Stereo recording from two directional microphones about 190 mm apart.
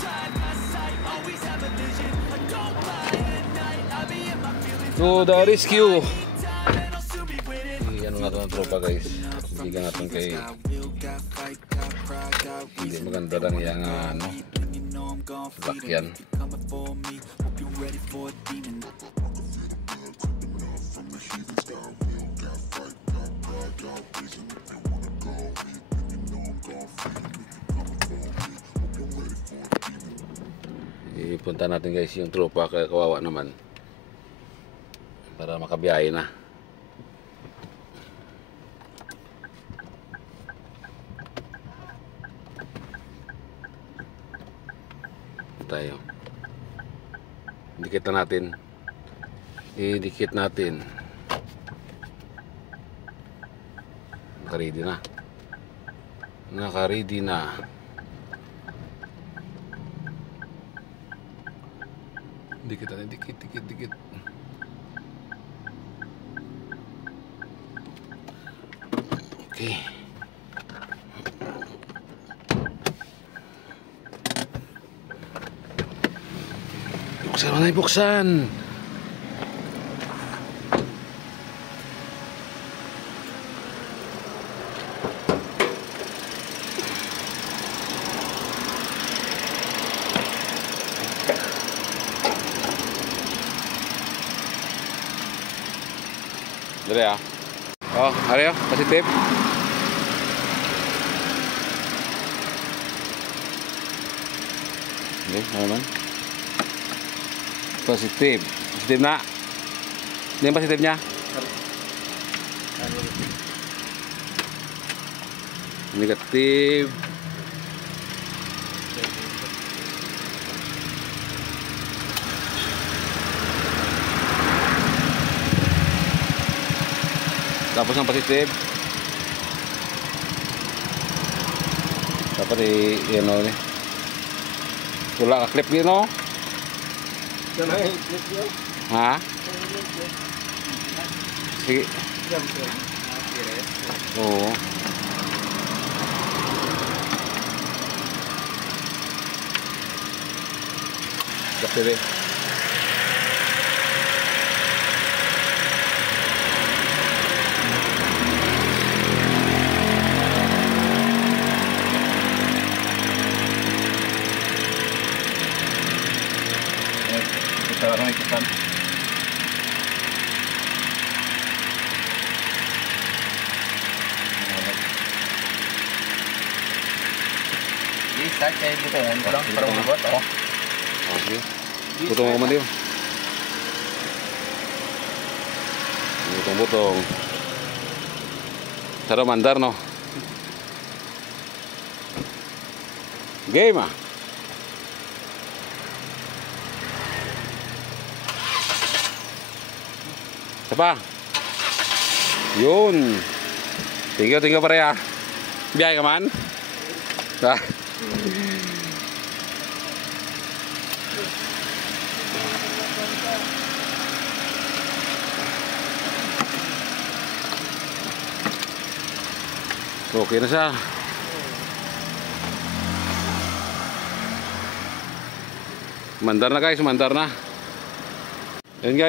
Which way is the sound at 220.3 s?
25° left (ahead or behind).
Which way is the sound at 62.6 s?
25° left (ahead or behind).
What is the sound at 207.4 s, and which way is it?
Speech, 20° left (ahead or behind).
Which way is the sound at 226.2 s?
10° left (ahead or behind).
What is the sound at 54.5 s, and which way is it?
Speech, 15° left (ahead or behind).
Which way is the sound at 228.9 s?
10° left (ahead or behind).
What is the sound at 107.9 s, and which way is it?
Speech, 15° left (ahead or behind).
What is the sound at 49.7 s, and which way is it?
Speech, 15° left (ahead or behind).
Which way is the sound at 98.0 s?
5° left (ahead or behind).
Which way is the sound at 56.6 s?
10° left (ahead or behind).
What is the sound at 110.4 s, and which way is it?
Speech, 10° left (ahead or behind).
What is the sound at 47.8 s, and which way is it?
Speech, 15° left (ahead or behind).